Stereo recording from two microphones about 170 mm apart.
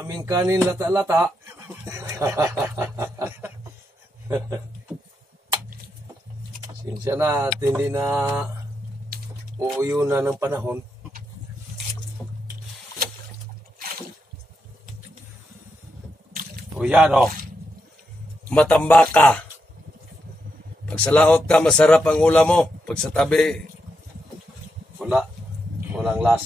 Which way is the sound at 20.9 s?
10° left (ahead or behind).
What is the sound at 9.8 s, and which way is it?
Speech, 15° right (ahead or behind).